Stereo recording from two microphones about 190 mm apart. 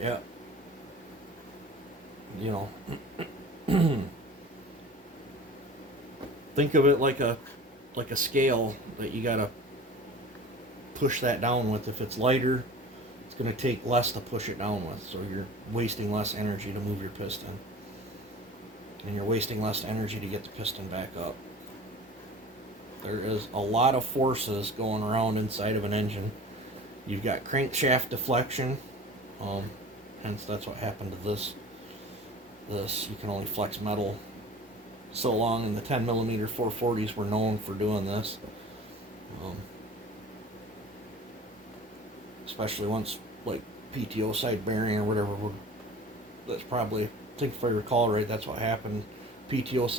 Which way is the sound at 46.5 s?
30° right (ahead or behind).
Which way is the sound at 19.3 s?
35° right (ahead or behind).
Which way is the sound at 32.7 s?
35° right (ahead or behind).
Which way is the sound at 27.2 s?
40° right (ahead or behind).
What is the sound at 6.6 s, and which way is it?
Speech, 40° right (ahead or behind).